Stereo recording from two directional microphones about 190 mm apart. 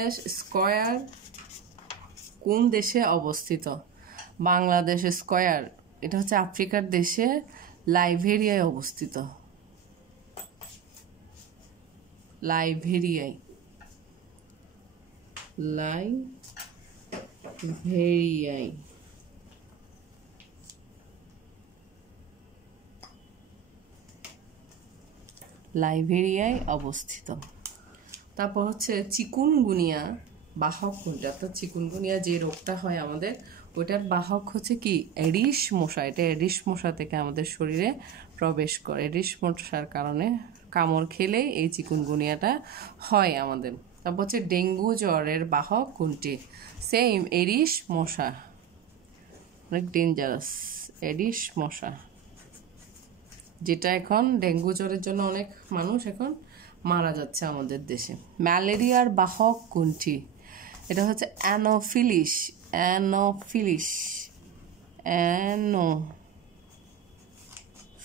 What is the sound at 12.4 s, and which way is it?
Speech, 45° right (ahead or behind).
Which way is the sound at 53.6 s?
50° right (ahead or behind).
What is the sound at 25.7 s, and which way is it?
Speech, 40° right (ahead or behind).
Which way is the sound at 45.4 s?
50° right (ahead or behind).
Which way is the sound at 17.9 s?
45° right (ahead or behind).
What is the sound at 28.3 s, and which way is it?
Speech, 50° right (ahead or behind).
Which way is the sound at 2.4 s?
50° right (ahead or behind).